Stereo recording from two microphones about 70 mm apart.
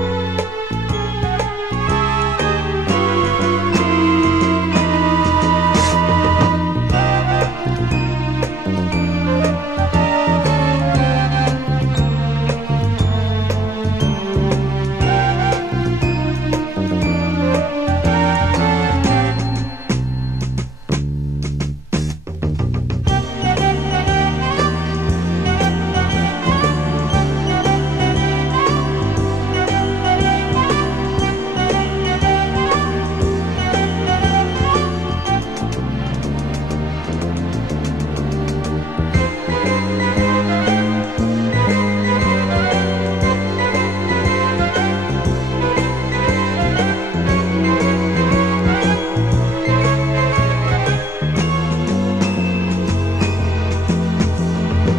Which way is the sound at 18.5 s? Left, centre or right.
Right.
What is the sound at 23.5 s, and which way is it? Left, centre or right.
Music, right.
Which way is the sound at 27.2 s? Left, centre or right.
Right.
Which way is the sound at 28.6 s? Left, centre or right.
Right.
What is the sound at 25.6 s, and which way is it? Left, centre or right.
Music, right.